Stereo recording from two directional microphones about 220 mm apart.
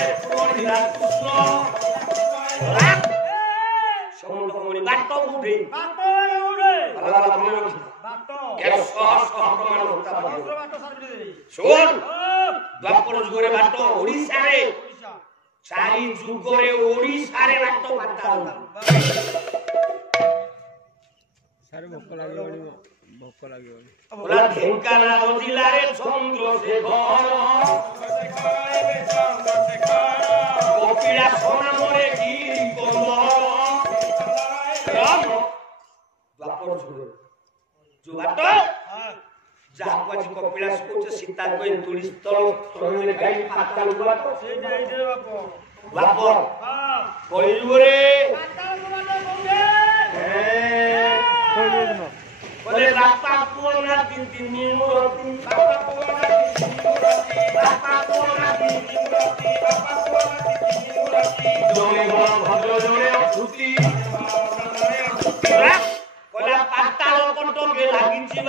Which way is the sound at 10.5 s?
10° left (ahead or behind).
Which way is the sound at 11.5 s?
Centre (ahead or behind).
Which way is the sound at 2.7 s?
Centre (ahead or behind).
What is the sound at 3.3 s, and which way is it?
Music, 10° left (ahead or behind).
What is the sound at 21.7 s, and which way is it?
Speech, 50° left (ahead or behind).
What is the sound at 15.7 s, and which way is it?
A man's voice, 5° right (ahead or behind).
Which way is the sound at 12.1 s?
10° left (ahead or behind).